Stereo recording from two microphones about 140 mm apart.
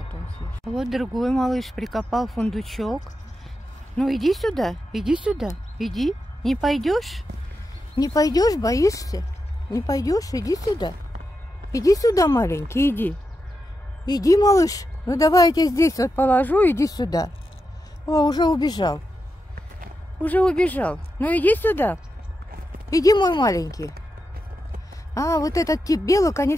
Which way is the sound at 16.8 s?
25° left (ahead or behind).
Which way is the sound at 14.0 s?
25° left (ahead or behind).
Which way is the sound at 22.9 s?
25° left (ahead or behind).